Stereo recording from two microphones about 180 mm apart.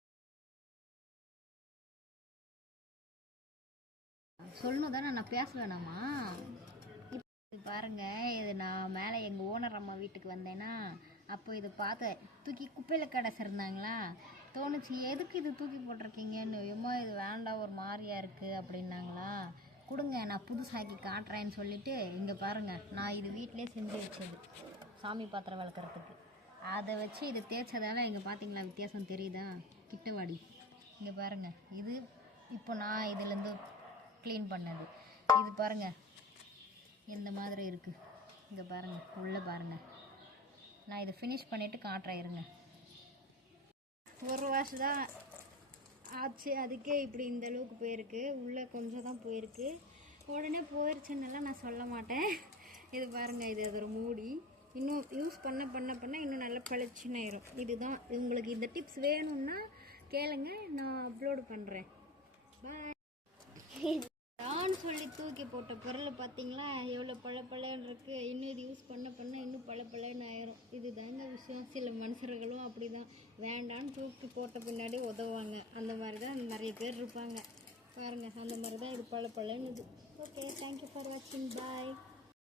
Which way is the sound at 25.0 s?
30° right (ahead or behind).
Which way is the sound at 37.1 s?
50° right (ahead or behind).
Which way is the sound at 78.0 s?
35° right (ahead or behind).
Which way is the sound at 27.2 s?
60° right (ahead or behind).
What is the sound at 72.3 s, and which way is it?
A woman's voice, 40° right (ahead or behind).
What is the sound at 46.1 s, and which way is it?
Speech, 50° right (ahead or behind).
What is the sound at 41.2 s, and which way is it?
Speech, 60° right (ahead or behind).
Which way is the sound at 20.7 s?
60° right (ahead or behind).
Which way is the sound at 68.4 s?
40° right (ahead or behind).